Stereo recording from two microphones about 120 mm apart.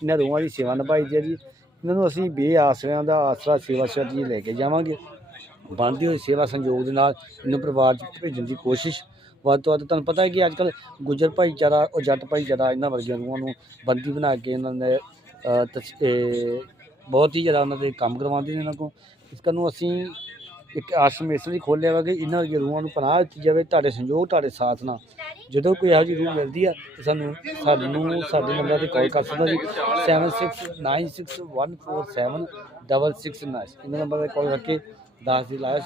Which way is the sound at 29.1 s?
55° right (ahead or behind).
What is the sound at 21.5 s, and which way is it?
Speech, 30° right (ahead or behind).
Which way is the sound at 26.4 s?
70° right (ahead or behind).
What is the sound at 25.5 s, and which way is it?
Speech, 40° right (ahead or behind).